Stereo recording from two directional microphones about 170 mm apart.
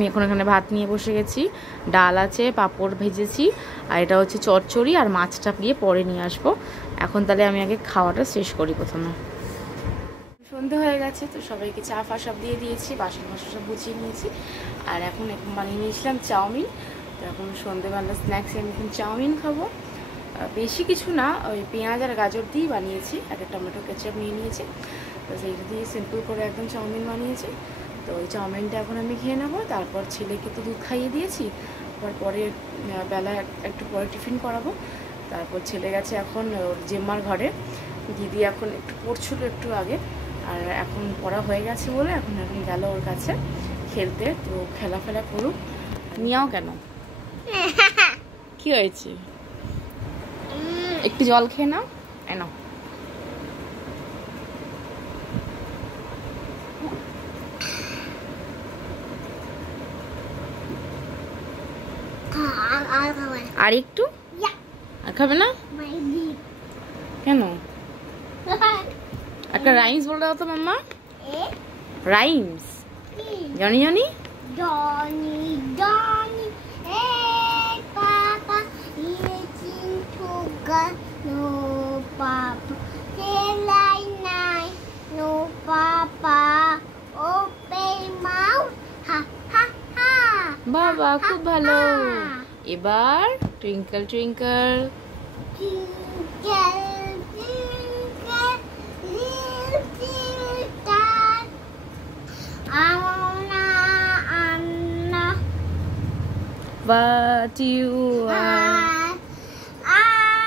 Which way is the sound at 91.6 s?
10° right (ahead or behind).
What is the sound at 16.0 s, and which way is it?
A woman's voice, 10° left (ahead or behind).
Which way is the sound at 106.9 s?
20° right (ahead or behind).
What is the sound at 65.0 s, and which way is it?
A woman's voice, 30° right (ahead or behind).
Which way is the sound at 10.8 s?
10° right (ahead or behind).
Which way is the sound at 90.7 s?
20° right (ahead or behind).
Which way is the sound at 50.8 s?
20° right (ahead or behind).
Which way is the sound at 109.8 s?
Centre (ahead or behind).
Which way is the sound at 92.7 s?
35° right (ahead or behind).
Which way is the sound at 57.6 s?
5° right (ahead or behind).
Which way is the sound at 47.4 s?
5° right (ahead or behind).